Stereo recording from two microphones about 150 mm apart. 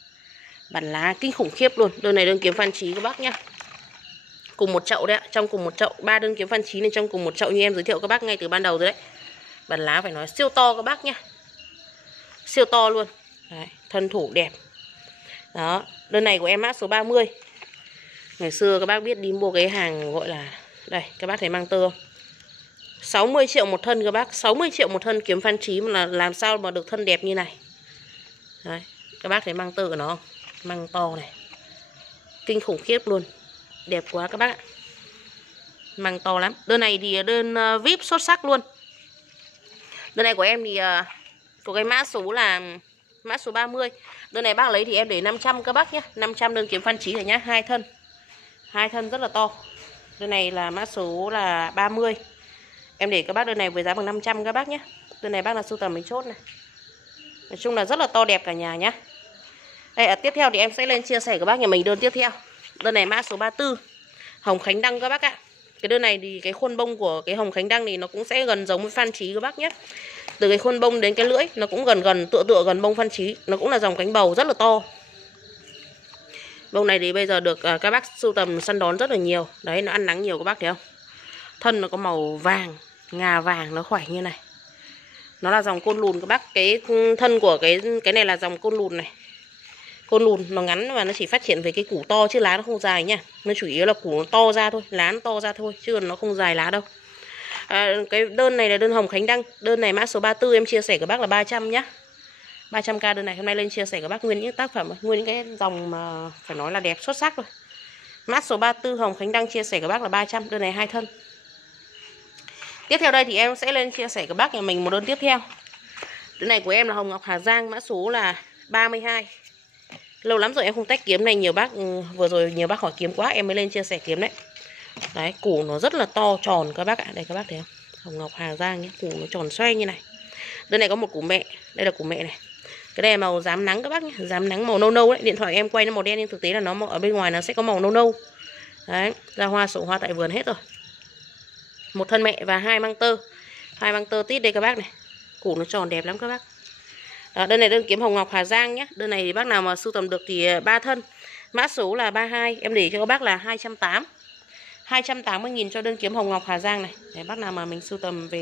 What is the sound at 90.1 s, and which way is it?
A woman's voice, 5° left (ahead or behind).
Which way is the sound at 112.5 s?
5° left (ahead or behind).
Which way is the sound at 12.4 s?
5° left (ahead or behind).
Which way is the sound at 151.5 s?
5° right (ahead or behind).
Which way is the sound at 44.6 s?
25° left (ahead or behind).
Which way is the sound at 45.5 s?
25° left (ahead or behind).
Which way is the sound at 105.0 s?
25° left (ahead or behind).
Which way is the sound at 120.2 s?
5° right (ahead or behind).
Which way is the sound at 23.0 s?
Centre (ahead or behind).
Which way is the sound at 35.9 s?
Centre (ahead or behind).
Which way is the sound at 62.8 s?
10° right (ahead or behind).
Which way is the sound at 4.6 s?
5° left (ahead or behind).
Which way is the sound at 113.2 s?
Centre (ahead or behind).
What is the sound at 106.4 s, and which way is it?
A woman's voice, 10° left (ahead or behind).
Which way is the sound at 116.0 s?
25° right (ahead or behind).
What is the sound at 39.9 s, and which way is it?
Speech, 15° right (ahead or behind).